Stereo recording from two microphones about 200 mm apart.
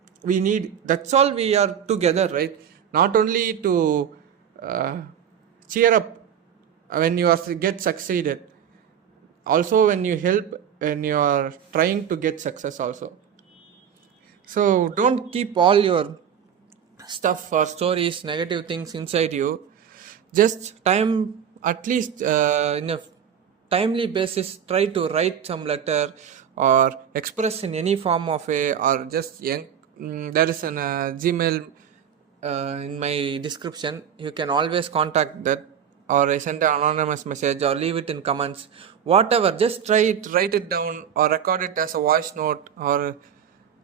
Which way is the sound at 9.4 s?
45° right (ahead or behind).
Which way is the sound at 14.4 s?
40° right (ahead or behind).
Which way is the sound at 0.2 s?
40° right (ahead or behind).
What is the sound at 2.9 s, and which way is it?
Speech, 45° right (ahead or behind).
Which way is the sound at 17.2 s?
40° right (ahead or behind).